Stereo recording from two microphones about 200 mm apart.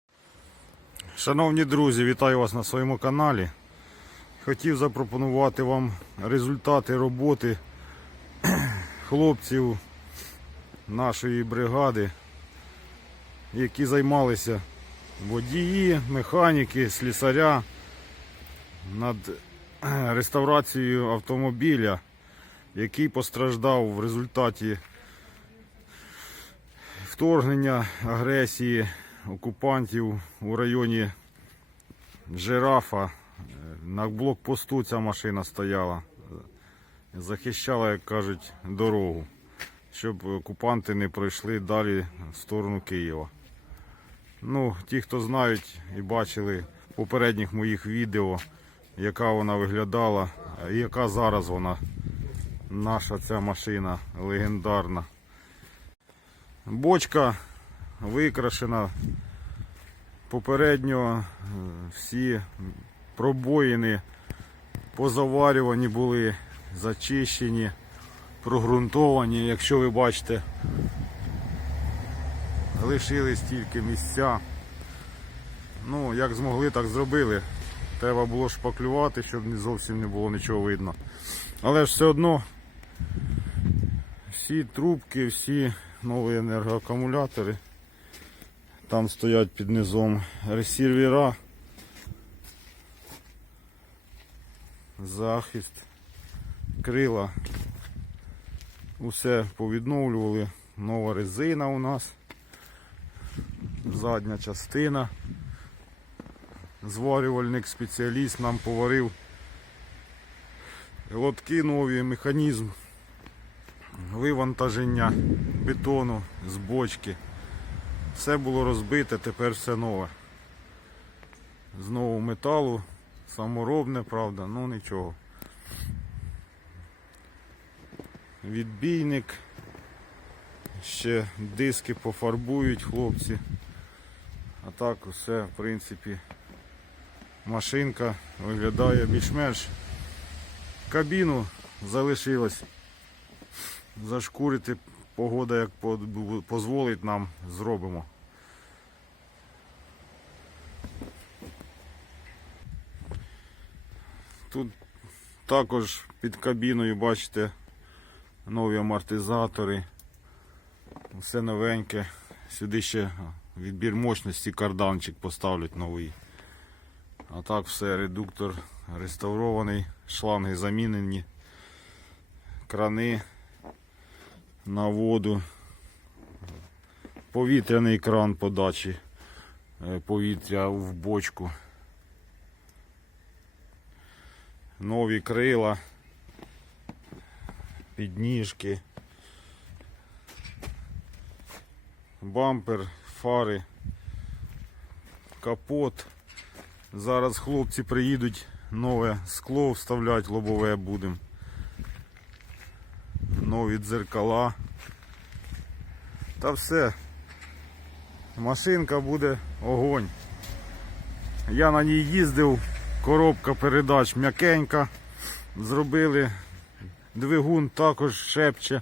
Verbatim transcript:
Шановні друзі, вітаю вас на своєму каналі. Хотів запропонувати вам результати роботи хлопців нашої бригади, які займалися водії, механіки, слісаря над реставрацією автомобіля, який постраждав в результаті вторгнення, агресії окупантів у районі Жирафа. На блокпосту ця машина стояла, захищала, як кажуть, дорогу, щоб окупанти не пройшли далі в сторону Києва. Ну, ті, хто знають і бачили в попередніх моїх відео, яка вона виглядала, і яка зараз вона, наша ця машина легендарна. Бочка викрашена, попередньо всі пробоїни позаварювані були, зачищені, прогрунтовані. Якщо ви бачите, лишились тільки місця. Ну, як змогли, так зробили. Треба було шпаклювати, щоб зовсім не було нічого видно. Але ж все одно всі трубки, всі нові енергоакумулятори там стоять під низом, ресервера, захист, крила. Усе повідновлювали. Нова резина у нас, задня частина. Зварювальник, спеціаліст нам поварив лотки нові, механізм вивантаження бетону з бочки. Все було розбите, тепер все нове. Знову металу, саморобне, правда, ну нічого. Відбійник, ще диски пофарбують хлопці. А так усе, в принципі, машинка виглядає більш-менш. Кабіну залишилось зашкурити, погода як дозволить нам, зробимо. Тут також під кабіною, бачите, нові амортизатори, все новеньке. Сюди ще відбір мощності, карданчик поставлять новий. А так все, редуктор реставрований, шланги замінені, крани на воду, повітряний кран подачі повітря в бочку, нові крила, підніжки, бампер, фари, капот. Зараз хлопці приїдуть, нове скло вставлять, лобове будемо. Нові дзеркала. Та все. Машинка буде огонь. Я на ній їздив, коробка передач м'якенька. Зробили. Двигун також шепче.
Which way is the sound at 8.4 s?
15° right (ahead or behind).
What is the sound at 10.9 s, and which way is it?
Speech, centre (ahead or behind).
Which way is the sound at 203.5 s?
Centre (ahead or behind).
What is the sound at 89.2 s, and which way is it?
Speech, 25° right (ahead or behind).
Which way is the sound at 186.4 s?
5° right (ahead or behind).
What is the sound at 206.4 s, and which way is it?
Speech, 15° right (ahead or behind).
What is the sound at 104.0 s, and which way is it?
Speech, 10° right (ahead or behind).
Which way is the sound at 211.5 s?
10° right (ahead or behind).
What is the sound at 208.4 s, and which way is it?
Speech, 15° right (ahead or behind).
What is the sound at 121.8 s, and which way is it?
Speech, 5° right (ahead or behind).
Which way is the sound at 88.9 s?
15° right (ahead or behind).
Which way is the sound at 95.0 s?
5° right (ahead or behind).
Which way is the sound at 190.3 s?
Centre (ahead or behind).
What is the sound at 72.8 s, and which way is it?
Speech, centre (ahead or behind).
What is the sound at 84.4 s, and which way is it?
Speech, 10° right (ahead or behind).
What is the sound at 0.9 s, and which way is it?
Speech, 5° right (ahead or behind).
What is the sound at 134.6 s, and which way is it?
Speech, 10° right (ahead or behind).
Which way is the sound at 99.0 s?
10° right (ahead or behind).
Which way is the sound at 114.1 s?
Centre (ahead or behind).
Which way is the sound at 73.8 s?
10° right (ahead or behind).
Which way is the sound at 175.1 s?
5° right (ahead or behind).